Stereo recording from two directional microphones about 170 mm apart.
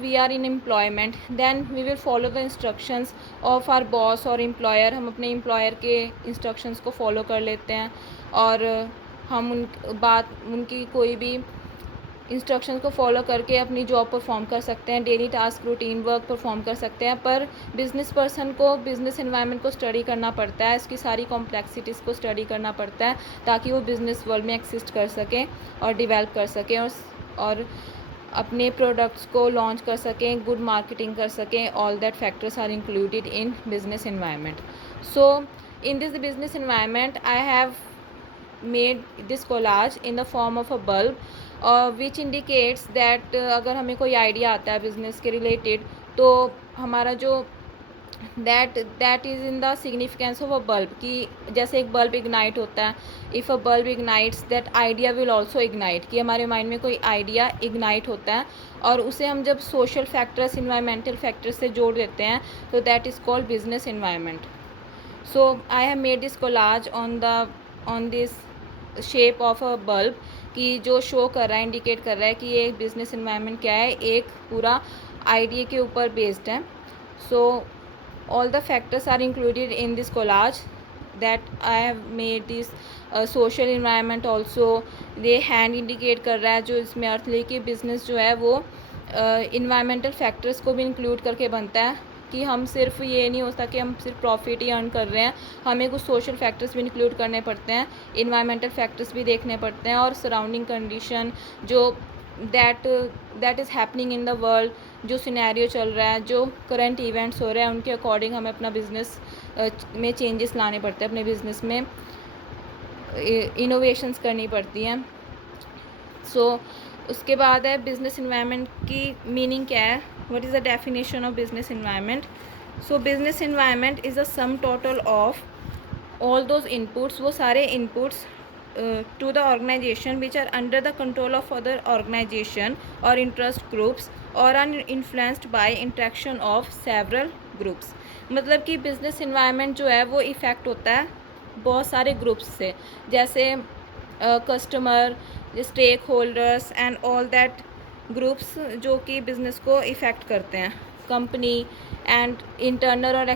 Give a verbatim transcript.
we are in employment, then we will follow the instructions of our boss or employer. हम अपने employer के instructions को follow कर लेते हैं और हम उन बात उनकी कोई भी इंस्ट्रक्शंस को फॉलो करके अपनी जॉब परफॉर्म कर सकते हैं, daily task routine work perform कर सकते हैं. पर बिज़नेस पर्सन को बिज़नेस एनवायरनमेंट को स्टडी करना पड़ता है, इसकी सारी कॉम्प्लेक्सिटीज़ को स्टडी करना पड़ता है ताकि वो बिज़नेस वर्ल्ड में एक्सिस्ट कर सकें और डेवलप कर सकें और और अपने प्रोडक्ट्स को लॉन्च कर सकें, गुड मार्केटिंग कर सकें. All that factors are included in business environment. So in this business environment I have made this collage in the form of a bulb uh, which indicates that uh, अगर हमें कोई idea आता है business के related तो हमारा जो that that is in the significance of a bulb, कि जैसे एक बल्ब इग्नाइट होता है, if a bulb ignites that idea will also ignite, कि हमारे माइंड में कोई आइडिया इग्नाइट होता है और उसे हम जब सोशल फैक्टर्स इन्वायरमेंटल फैक्टर्स से जोड़ देते हैं तो that is called business environment. So I have made this collage on the on this shape of a bulb, कि जो शो कर रहा है, इंडिकेट कर रहा है कि ये बिज़नेस एनवायरनमेंट क्या है, एक पूरा आइडिया के ऊपर बेस्ड है. So all the factors are included in this collage that I have made this. Social environment also, ये हैंड इंडिकेट कर रहा है जो इसमें अर्थ ले कि बिज़नेस जो है वो इन्वायरमेंटल uh, फैक्टर्स को भी इंक्लूड करके बनता है, कि हम सिर्फ ये नहीं होता कि हम सिर्फ प्रॉफिट ही अर्न कर रहे हैं, हमें कुछ सोशल फैक्टर्स भी इंक्लूड करने पड़ते हैं, इन्वायरमेंटल फैक्टर्स भी देखने पड़ते हैं और सराउंडिंग कंडीशन जो that that is happening in the world, जो सिनेरियो चल रहा है, जो करंट इवेंट्स हो रहे हैं, उनके अकॉर्डिंग हमें अपना बिज़नेस में चेंजेस लाने पड़ते हैं, अपने बिज़नेस में इनोवेशंस करनी पड़ती हैं. सो so, उसके बाद है बिज़नेस एनवायरनमेंट की मीनिंग क्या है. What is the definition of business environment? So business environment is a sum total of all those inputs, वो सारे inputs uh, to the organization which are under the control of other organization or interest groups or are influenced by interaction of several groups. मतलब कि business environment जो है वो effect होता है बहुत सारे ग्रुप्स से, जैसे customer, stake holders and all that groups जो कि बिज़नेस को इफ़ेक्ट करते हैं, कंपनी एंड इंटरनल और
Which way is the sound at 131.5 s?
50° right (ahead or behind).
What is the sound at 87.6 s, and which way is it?
A woman's voice, 25° right (ahead or behind).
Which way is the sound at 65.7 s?
25° right (ahead or behind).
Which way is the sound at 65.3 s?
25° right (ahead or behind).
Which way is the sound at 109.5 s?
25° right (ahead or behind).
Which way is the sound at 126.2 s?
40° right (ahead or behind).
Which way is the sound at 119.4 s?
30° right (ahead or behind).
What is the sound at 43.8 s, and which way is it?
A woman's voice, 20° right (ahead or behind).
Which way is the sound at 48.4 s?
25° right (ahead or behind).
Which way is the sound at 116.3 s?
20° right (ahead or behind).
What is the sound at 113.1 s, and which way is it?
A woman's voice, 25° right (ahead or behind).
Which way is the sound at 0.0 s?
25° right (ahead or behind).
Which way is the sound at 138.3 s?
45° right (ahead or behind).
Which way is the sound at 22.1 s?
25° right (ahead or behind).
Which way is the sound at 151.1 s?
30° right (ahead or behind).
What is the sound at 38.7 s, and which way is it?
A woman's voice, 25° right (ahead or behind).